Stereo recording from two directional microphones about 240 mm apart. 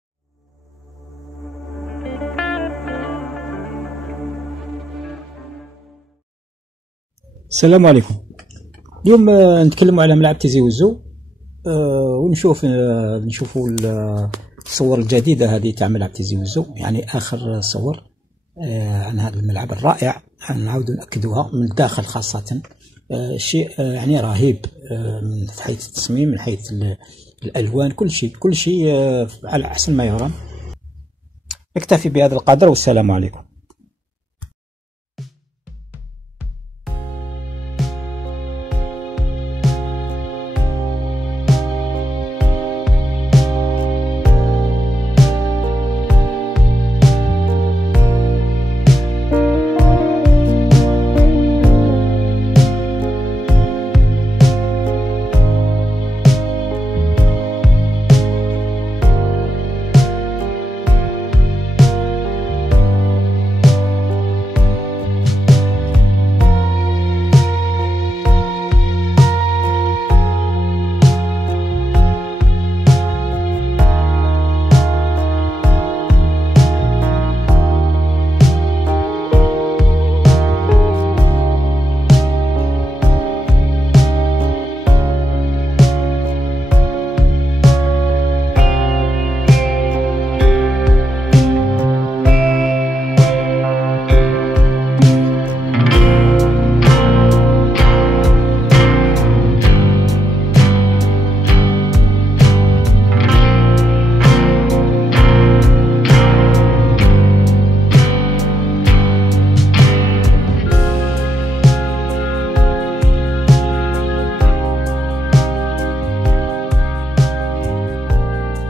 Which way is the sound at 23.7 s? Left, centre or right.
Centre.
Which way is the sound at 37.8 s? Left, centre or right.
Centre.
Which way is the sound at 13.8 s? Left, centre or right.
Centre.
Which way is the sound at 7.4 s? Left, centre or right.
Right.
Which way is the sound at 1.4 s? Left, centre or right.
Centre.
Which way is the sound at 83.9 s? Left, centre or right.
Centre.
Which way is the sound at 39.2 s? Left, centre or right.
Centre.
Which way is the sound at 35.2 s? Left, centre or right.
Centre.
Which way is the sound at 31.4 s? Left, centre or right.
Centre.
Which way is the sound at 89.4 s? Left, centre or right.
Centre.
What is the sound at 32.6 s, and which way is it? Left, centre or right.
Speech, right.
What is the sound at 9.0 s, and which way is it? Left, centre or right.
Speech, right.